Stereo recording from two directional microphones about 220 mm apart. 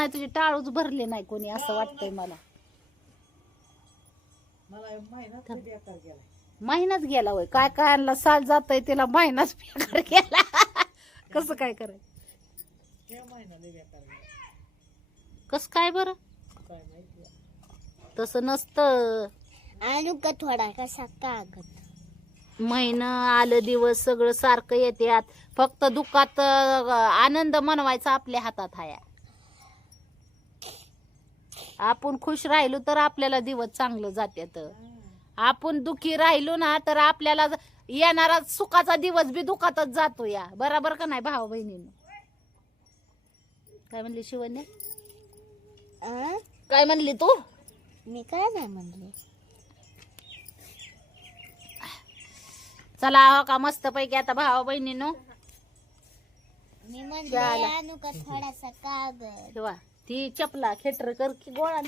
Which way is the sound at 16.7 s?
30° right (ahead or behind).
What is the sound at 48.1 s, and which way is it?
A child's voice, 25° right (ahead or behind).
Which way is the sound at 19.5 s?
25° right (ahead or behind).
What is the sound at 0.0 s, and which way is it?
A woman's voice, centre (ahead or behind).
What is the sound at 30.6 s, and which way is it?
Sneeze, 30° right (ahead or behind).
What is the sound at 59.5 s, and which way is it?
Speech, 5° left (ahead or behind).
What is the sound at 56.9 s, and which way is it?
A child's voice, 25° right (ahead or behind).